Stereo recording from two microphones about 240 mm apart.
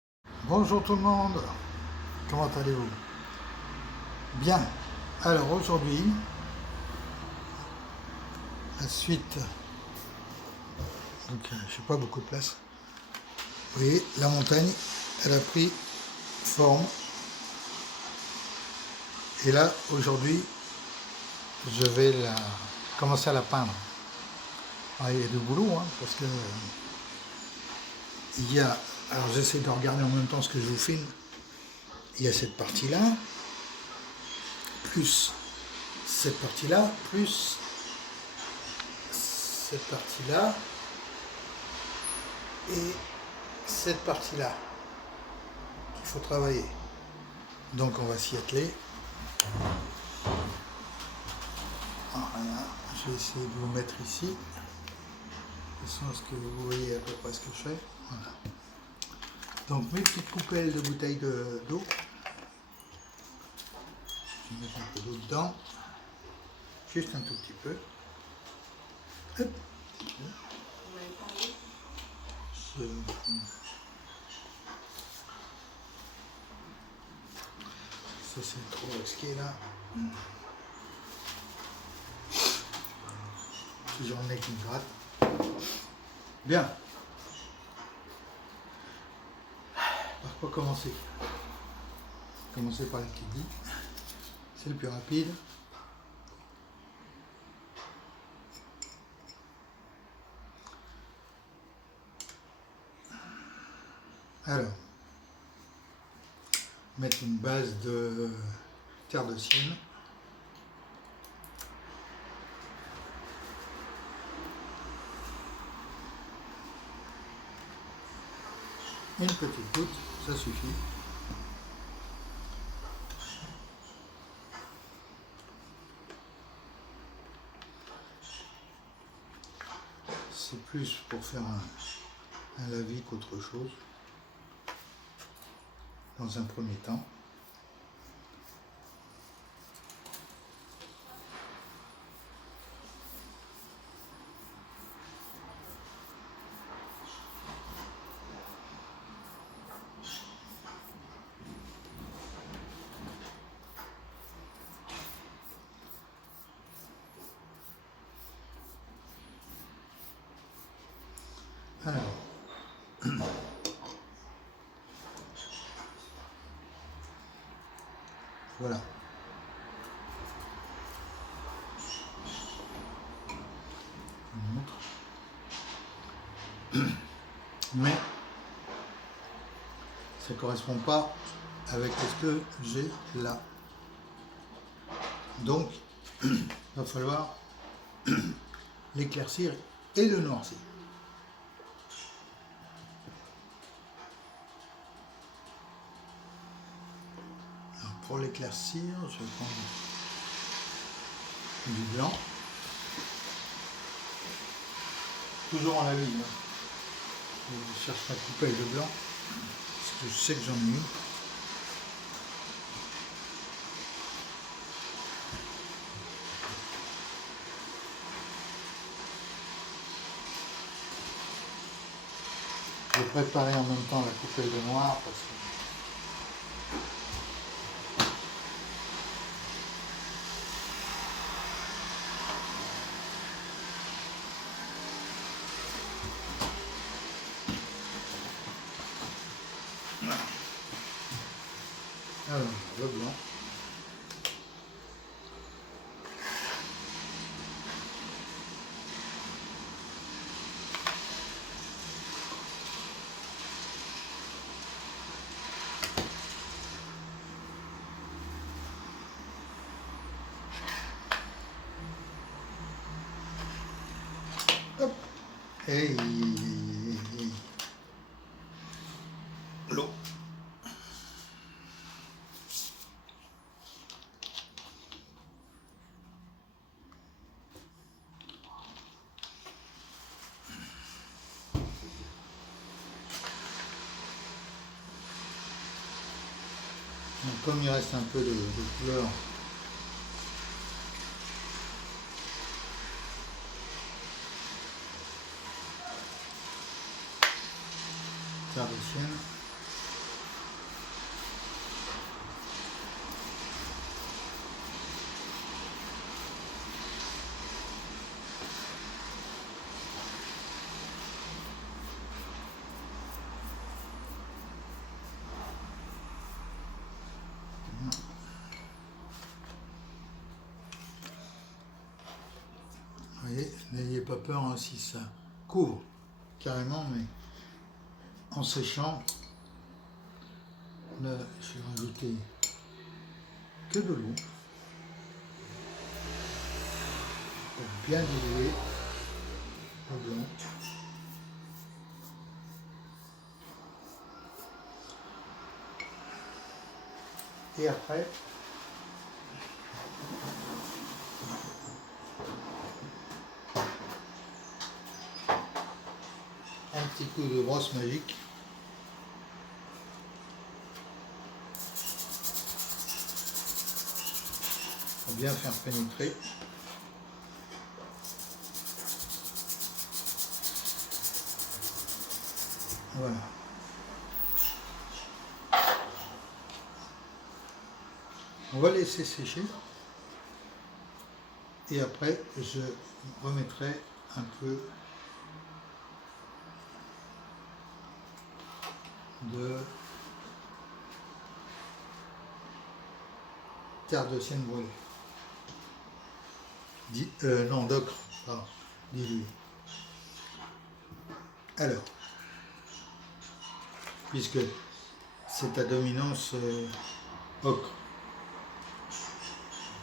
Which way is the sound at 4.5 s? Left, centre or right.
Centre.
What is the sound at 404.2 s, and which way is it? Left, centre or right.
Speech, centre.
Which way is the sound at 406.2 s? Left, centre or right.
Centre.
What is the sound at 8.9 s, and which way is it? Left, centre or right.
Speech, centre.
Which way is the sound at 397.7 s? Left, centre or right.
Centre.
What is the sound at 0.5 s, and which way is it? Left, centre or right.
Speech, centre.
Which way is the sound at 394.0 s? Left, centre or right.
Centre.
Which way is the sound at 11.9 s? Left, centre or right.
Centre.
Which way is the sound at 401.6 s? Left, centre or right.
Centre.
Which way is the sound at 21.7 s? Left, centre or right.
Centre.